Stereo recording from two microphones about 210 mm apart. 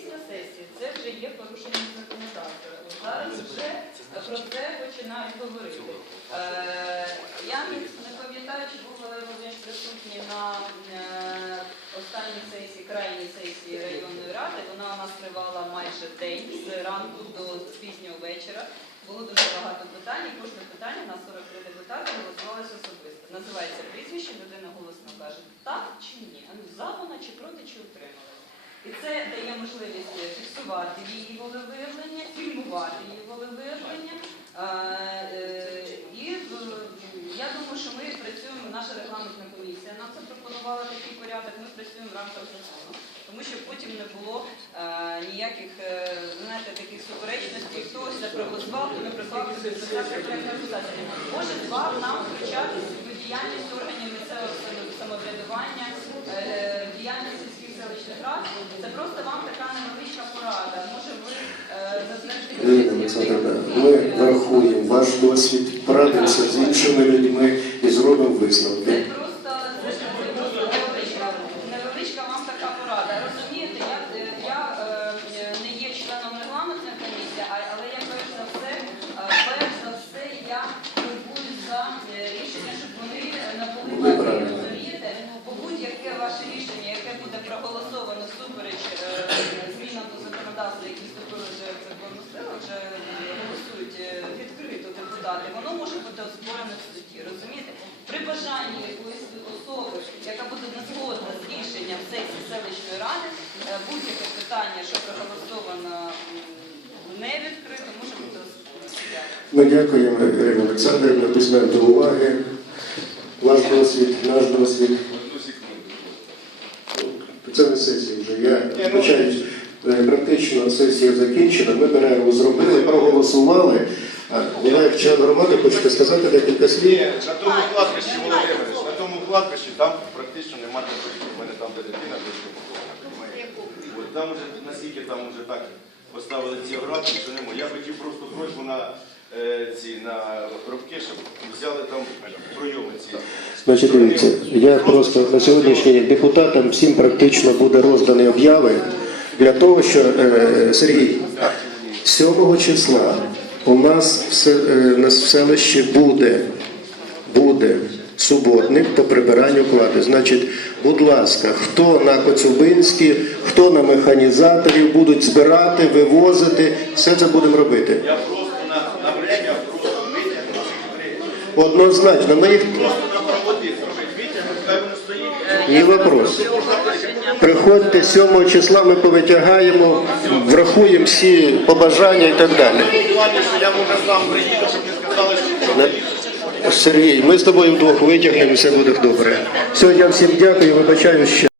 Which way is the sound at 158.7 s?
50° left (ahead or behind).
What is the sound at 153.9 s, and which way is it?
A man's voice, 40° left (ahead or behind).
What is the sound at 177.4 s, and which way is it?
A man's voice, 60° left (ahead or behind).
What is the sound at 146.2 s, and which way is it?
A man's voice, 45° left (ahead or behind).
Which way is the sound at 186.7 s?
15° left (ahead or behind).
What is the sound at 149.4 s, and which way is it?
A man's voice, 30° left (ahead or behind).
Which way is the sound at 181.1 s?
35° left (ahead or behind).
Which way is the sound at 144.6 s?
25° left (ahead or behind).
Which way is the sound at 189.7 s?
45° left (ahead or behind).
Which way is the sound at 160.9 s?
45° left (ahead or behind).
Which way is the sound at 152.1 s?
45° left (ahead or behind).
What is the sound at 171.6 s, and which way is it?
A man's voice, 40° left (ahead or behind).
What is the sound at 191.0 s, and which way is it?
A man's voice, 55° left (ahead or behind).